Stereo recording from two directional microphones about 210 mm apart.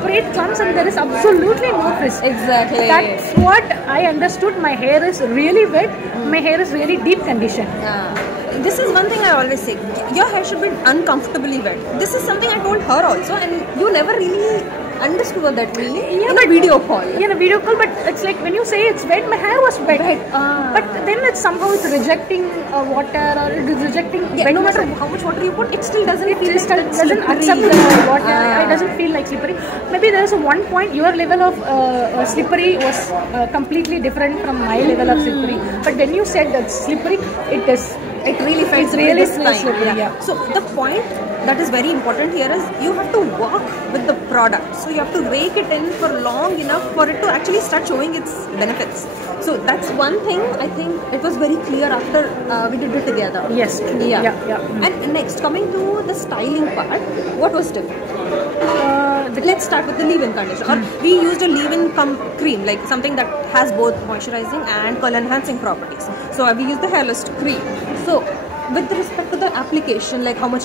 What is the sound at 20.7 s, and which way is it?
A woman's voice, 10° right (ahead or behind).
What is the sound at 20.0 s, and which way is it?
Speech, 15° left (ahead or behind).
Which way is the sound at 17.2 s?
10° right (ahead or behind).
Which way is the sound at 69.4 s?
15° left (ahead or behind).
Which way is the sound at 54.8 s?
15° left (ahead or behind).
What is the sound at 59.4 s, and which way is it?
A woman's voice, 15° left (ahead or behind).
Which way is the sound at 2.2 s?
20° left (ahead or behind).